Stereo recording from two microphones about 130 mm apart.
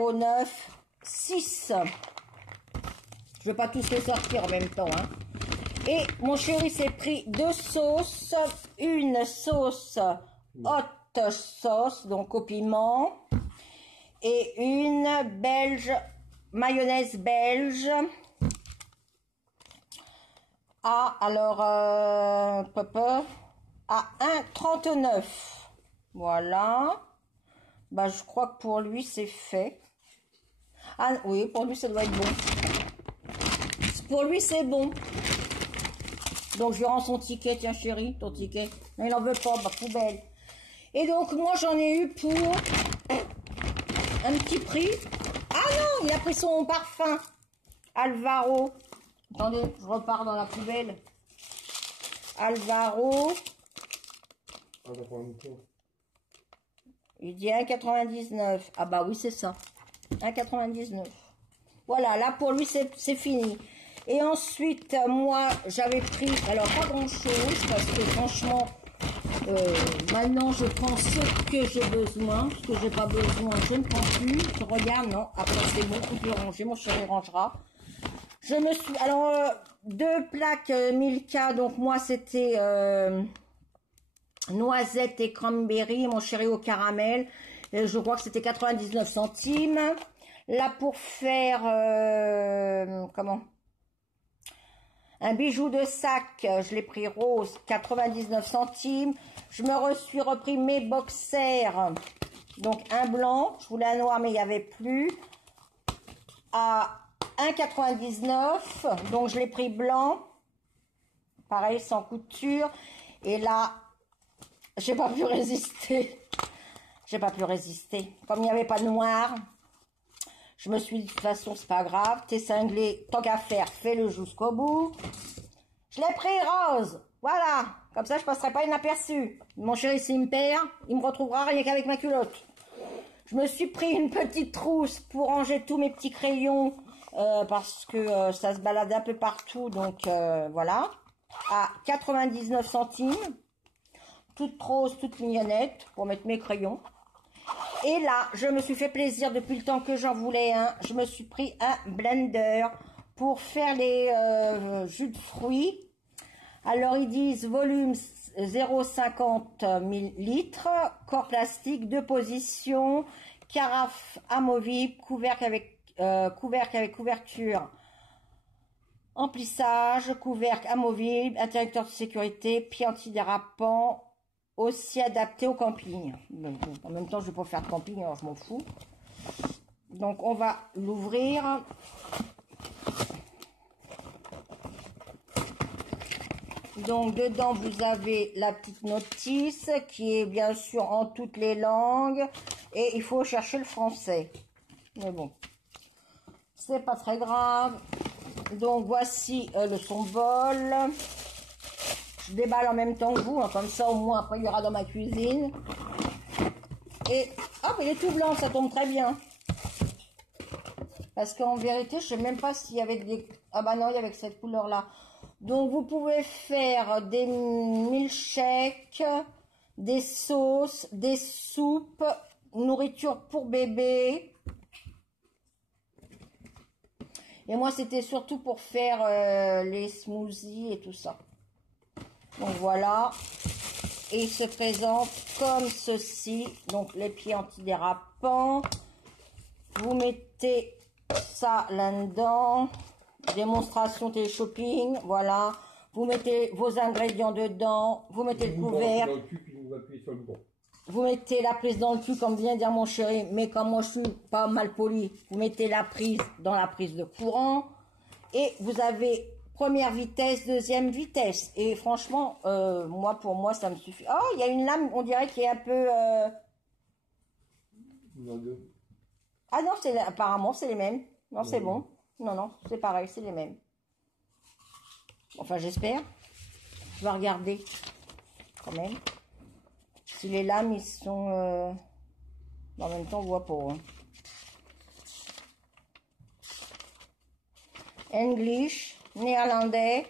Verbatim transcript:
neuf, six. Je ne vais pas tous les sortir en même temps. Hein. Et mon chéri s'est pris deux sauces. Une sauce hot sauce, donc au piment. Et une belge, mayonnaise belge. Ah, alors, euh, papa, à un virgule trente-neuf. Voilà. Bah, je crois que pour lui, c'est fait. Ah, oui, pour lui, ça doit être bon. Pour lui, c'est bon. Donc, je lui rends son ticket. Tiens, chérie, ton ticket. Non, il n'en veut pas, bah, poubelle. Et donc, moi, j'en ai eu pour un petit prix. Ah non, il a pris son parfum. Alvaro. Attendez, je repars dans la poubelle. Alvaro. Il dit un virgule quatre-vingt-dix-neuf. Ah bah oui, c'est ça. un virgule quatre-vingt-dix-neuf. Voilà, là pour lui, c'est fini. Et ensuite, moi, j'avais pris, alors pas grand-chose, parce que franchement, euh, maintenant, je prends ce que j'ai besoin. Ce que j'ai pas besoin, je ne prends plus. Je regarde, non, après c'est bon, on peut ranger, mon chéri rangera. Je me suis... Alors, euh, deux plaques euh, Milka, donc moi, c'était euh, noisette et cranberry, mon chéri au caramel. Euh, je crois que c'était quatre-vingt-dix-neuf centimes. Là, pour faire... Euh, comment un bijou de sac, je l'ai pris rose, quatre-vingt-dix-neuf centimes. Je me suis repris mes boxers, donc un blanc. Je voulais un noir, mais il n'y avait plus. À un virgule quatre-vingt-dix-neuf, donc je l'ai pris blanc, pareil sans couture, et là j'ai pas pu résister, j'ai pas pu résister, comme il n'y avait pas de noir, je me suis dit de toute façon c'est pas grave, t'es cinglé, tant qu'à faire, fais-le jusqu'au bout. Je l'ai pris rose, voilà, comme ça je passerai pas inaperçu. Mon chéri s'il me perd, il me retrouvera rien qu'avec ma culotte. Je me suis pris une petite trousse pour ranger tous mes petits crayons, Euh, parce que euh, ça se balade un peu partout, donc euh, voilà, à quatre-vingt-dix-neuf centimes, toute rose, toute mignonnette, pour mettre mes crayons. Et là, je me suis fait plaisir depuis le temps que j'en voulais un, je me suis pris un blender pour faire les euh, jus de fruits. Alors ils disent volume zéro virgule cinquante millilitres, corps plastique, deux positions, carafe amovible, couvercle avec Euh, couvercle avec couverture, emplissage, couvercle amovible, interrupteur de sécurité, pied antidérapant, aussi adapté au camping. Donc, en même temps, je vais pas faire de camping, alors je m'en fous. Donc, on va l'ouvrir. Donc, dedans, vous avez la petite notice qui est bien sûr en toutes les langues et il faut chercher le français. Mais bon. C'est pas très grave. Donc voici euh, le symbole. Je déballe en même temps que vous, hein, comme ça au moins après il y aura dans ma cuisine. Et hop, il est tout blanc, ça tombe très bien. Parce qu'en vérité, je sais même pas s'il y avait des... Ah bah non, il y avait que cette couleur là. Donc vous pouvez faire des milkshakes, des sauces, des soupes, nourriture pour bébé. Et moi, c'était surtout pour faire euh, les smoothies et tout ça. Donc voilà. Et il se présente comme ceci. Donc les pieds antidérapants. Vous mettez ça là-dedans. Démonstration télé-shopping. Voilà. Vous mettez vos ingrédients dedans. Vous mettez le couvercle. Vous mettez la prise dans le cul, comme vient de dire mon chéri, mais comme moi je suis pas mal poli, vous mettez la prise dans la prise de courant, et vous avez première vitesse, deuxième vitesse, et franchement, euh, moi pour moi ça me suffit. Oh, il y a une lame, on dirait qui est un peu... Euh... Ah non, c'est apparemment c'est les mêmes. Non, c'est bon. Non, non, c'est pareil, c'est les mêmes. Enfin, j'espère. Je vais regarder quand même. Si les lames, ils sont... Euh... En même temps, on voit pas. Hein. English, néerlandais.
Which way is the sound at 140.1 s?
25° left (ahead or behind).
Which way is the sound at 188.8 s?
10° left (ahead or behind).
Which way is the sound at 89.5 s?
20° left (ahead or behind).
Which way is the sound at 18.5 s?
45° left (ahead or behind).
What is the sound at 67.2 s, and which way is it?
Speech, 60° left (ahead or behind).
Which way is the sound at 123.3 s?
15° left (ahead or behind).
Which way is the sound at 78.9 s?
10° left (ahead or behind).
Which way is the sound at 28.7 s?
10° left (ahead or behind).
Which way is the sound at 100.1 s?
35° left (ahead or behind).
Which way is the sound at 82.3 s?
25° left (ahead or behind).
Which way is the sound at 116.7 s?
15° left (ahead or behind).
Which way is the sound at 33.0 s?
50° left (ahead or behind).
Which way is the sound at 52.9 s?
45° left (ahead or behind).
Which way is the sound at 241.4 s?
20° left (ahead or behind).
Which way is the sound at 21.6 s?
40° left (ahead or behind).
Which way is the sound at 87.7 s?
20° left (ahead or behind).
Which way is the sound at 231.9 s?
60° left (ahead or behind).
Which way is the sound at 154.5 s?
40° left (ahead or behind).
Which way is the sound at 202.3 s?
15° left (ahead or behind).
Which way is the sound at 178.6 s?
60° left (ahead or behind).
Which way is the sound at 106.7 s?
10° left (ahead or behind).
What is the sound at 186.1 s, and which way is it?
Clip-clop, 80° left.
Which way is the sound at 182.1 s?
45° left (ahead or behind).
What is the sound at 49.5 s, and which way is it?
Speech, 55° left (ahead or behind).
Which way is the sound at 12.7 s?
35° left (ahead or behind).